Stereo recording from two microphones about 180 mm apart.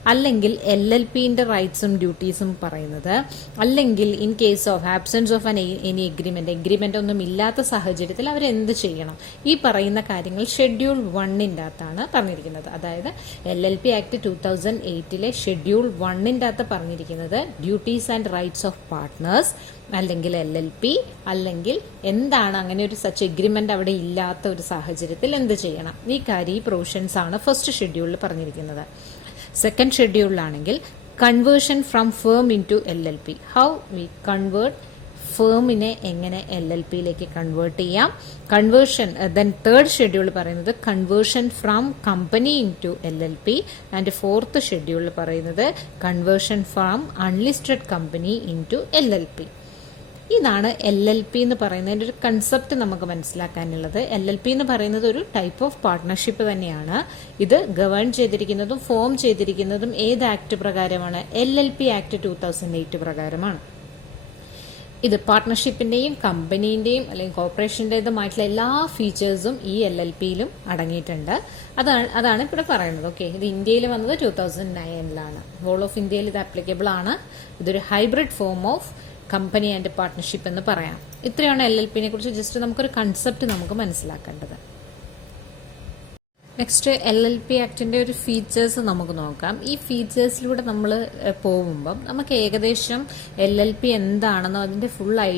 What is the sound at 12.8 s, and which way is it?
A woman's voice, 40° left (ahead or behind).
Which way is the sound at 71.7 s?
40° left (ahead or behind).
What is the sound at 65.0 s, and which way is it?
A woman's voice, 40° left (ahead or behind).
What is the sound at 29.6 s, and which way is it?
A woman's voice, 45° left (ahead or behind).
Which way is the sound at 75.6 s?
40° left (ahead or behind).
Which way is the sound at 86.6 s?
45° left (ahead or behind).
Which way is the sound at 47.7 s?
45° left (ahead or behind).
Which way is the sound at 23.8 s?
40° left (ahead or behind).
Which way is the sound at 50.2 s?
45° left (ahead or behind).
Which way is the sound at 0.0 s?
45° left (ahead or behind).